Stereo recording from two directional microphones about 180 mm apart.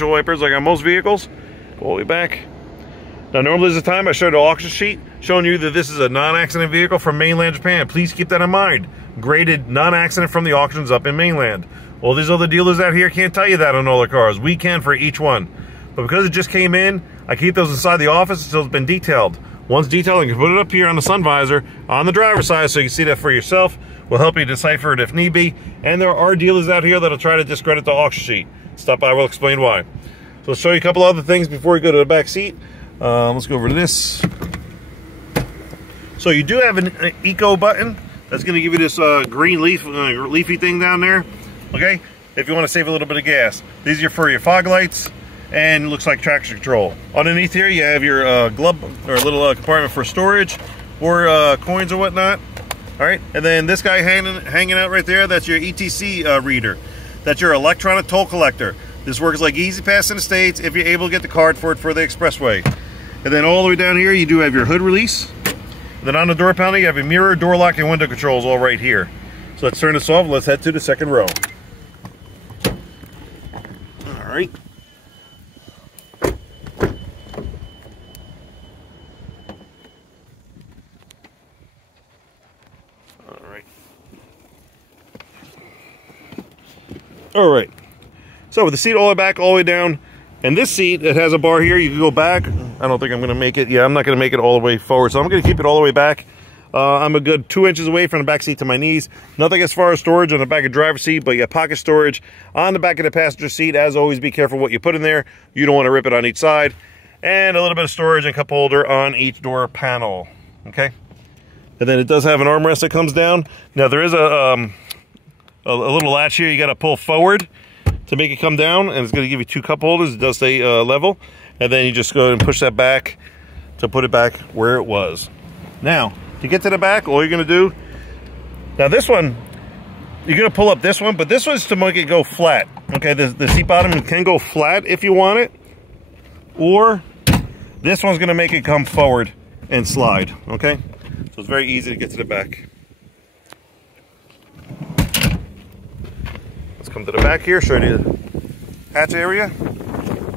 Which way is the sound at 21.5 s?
30° right (ahead or behind).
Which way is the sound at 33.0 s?
15° left (ahead or behind).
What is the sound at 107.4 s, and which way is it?
Speech, 10° right (ahead or behind).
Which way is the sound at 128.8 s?
10° right (ahead or behind).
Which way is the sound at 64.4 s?
Centre (ahead or behind).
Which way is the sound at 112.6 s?
40° right (ahead or behind).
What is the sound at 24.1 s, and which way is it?
Speech, 10° right (ahead or behind).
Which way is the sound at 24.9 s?
10° right (ahead or behind).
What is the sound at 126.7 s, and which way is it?
Speech, centre (ahead or behind).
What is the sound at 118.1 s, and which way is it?
Speech, 35° right (ahead or behind).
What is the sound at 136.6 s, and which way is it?
Speech, 25° right (ahead or behind).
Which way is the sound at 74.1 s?
15° left (ahead or behind).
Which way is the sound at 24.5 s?
5° left (ahead or behind).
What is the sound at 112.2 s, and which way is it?
Speech, 20° right (ahead or behind).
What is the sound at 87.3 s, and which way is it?
Speech, 40° right (ahead or behind).